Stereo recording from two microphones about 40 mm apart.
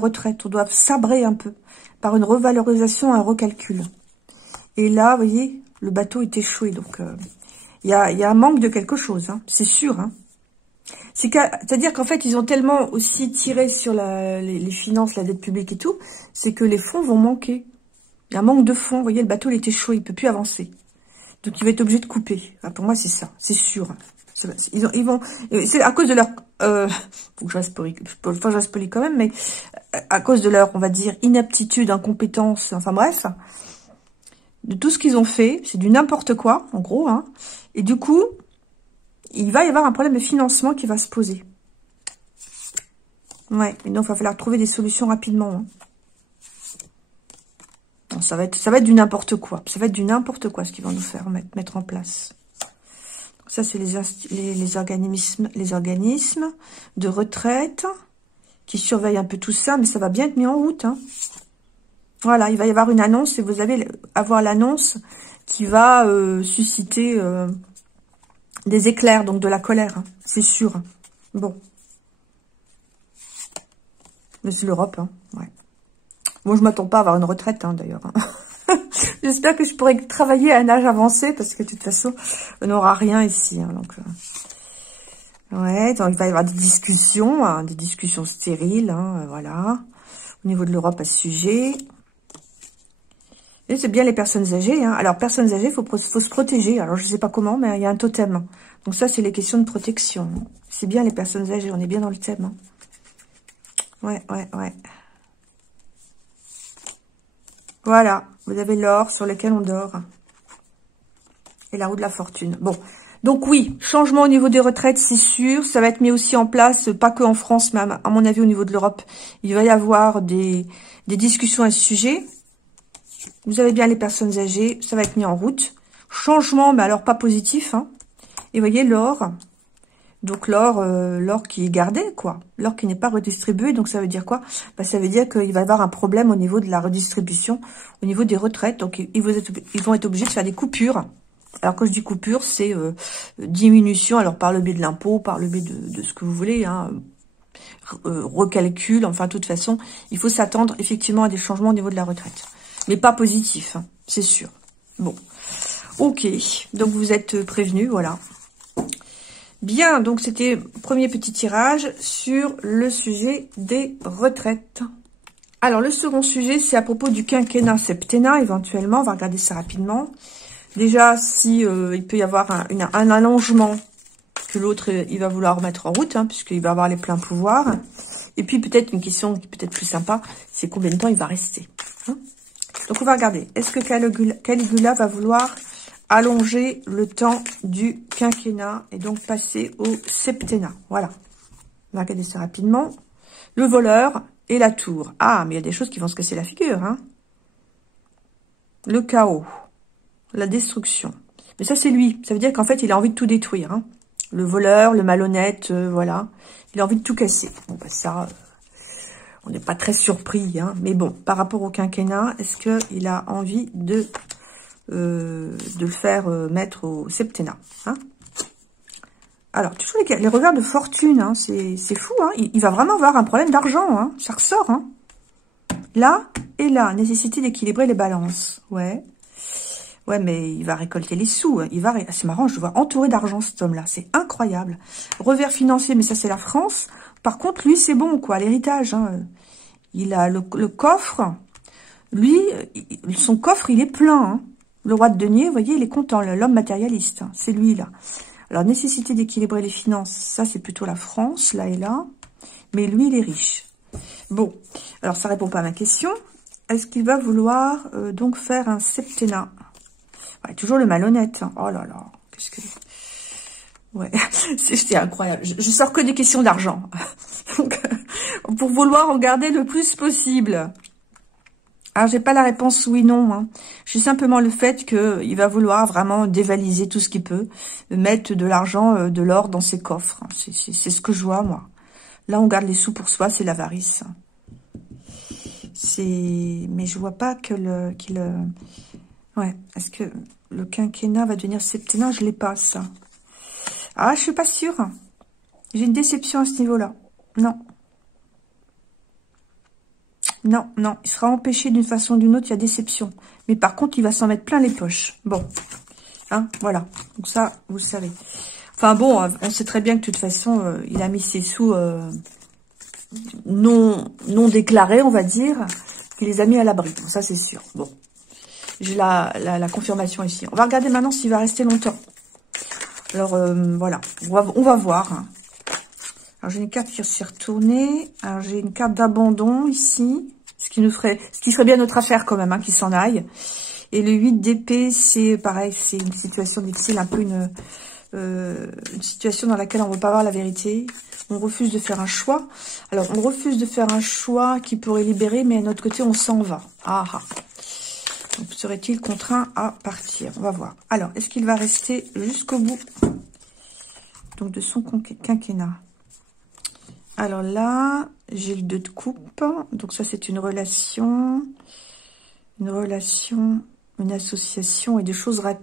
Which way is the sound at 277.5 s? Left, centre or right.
Right.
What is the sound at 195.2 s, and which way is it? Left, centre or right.
Speech, right.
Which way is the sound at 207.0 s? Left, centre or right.
Right.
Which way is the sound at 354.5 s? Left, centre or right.
Right.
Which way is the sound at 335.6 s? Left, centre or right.
Right.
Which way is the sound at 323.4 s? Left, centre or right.
Centre.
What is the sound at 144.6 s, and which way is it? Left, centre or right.
Speech, right.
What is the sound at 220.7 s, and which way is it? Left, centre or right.
Speech, right.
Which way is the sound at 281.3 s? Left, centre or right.
Centre.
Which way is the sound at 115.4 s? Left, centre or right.
Right.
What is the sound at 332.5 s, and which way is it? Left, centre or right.
Speech, right.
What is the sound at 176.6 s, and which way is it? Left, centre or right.
Speech, right.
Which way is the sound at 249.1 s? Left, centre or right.
Right.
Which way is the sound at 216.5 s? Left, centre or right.
Right.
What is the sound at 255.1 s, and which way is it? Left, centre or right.
Speech, right.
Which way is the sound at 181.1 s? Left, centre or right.
Right.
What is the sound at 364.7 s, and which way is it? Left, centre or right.
Speech, centre.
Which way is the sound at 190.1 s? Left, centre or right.
Right.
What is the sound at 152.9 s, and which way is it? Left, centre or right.
Speech, right.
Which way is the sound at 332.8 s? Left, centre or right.
Right.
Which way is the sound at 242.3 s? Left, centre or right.
Right.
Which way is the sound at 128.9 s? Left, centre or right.
Right.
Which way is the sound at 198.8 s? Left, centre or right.
Right.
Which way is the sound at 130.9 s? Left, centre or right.
Right.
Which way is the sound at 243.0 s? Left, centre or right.
Centre.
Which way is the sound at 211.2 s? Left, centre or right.
Right.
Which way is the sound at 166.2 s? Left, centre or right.
Right.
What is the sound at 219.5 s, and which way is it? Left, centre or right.
Speech, right.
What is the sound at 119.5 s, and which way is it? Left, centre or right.
Speech, centre.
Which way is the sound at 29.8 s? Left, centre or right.
Right.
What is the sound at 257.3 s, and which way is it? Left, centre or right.
Speech, right.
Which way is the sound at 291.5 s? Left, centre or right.
Right.